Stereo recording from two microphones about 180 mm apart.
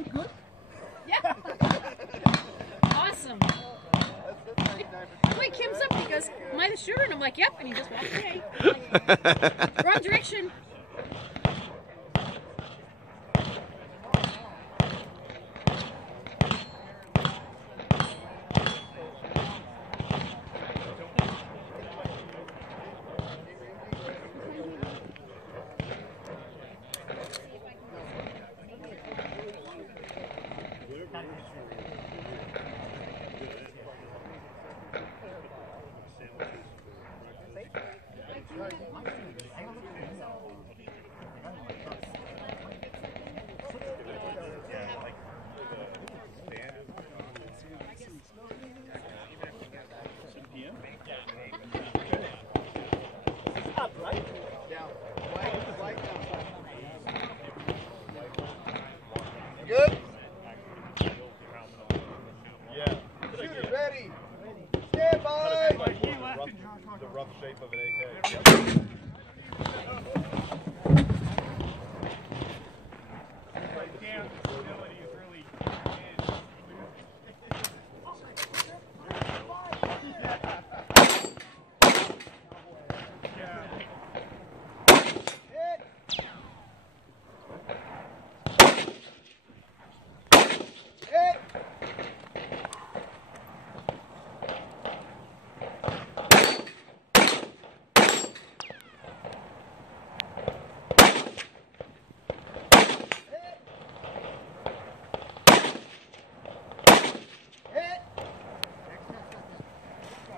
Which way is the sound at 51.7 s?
50° left (ahead or behind).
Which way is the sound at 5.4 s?
80° left.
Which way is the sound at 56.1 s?
50° left (ahead or behind).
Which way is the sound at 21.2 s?
45° left (ahead or behind).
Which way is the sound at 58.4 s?
40° left (ahead or behind).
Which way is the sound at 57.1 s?
70° left (ahead or behind).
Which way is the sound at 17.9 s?
30° left (ahead or behind).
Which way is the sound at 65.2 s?
Centre (ahead or behind).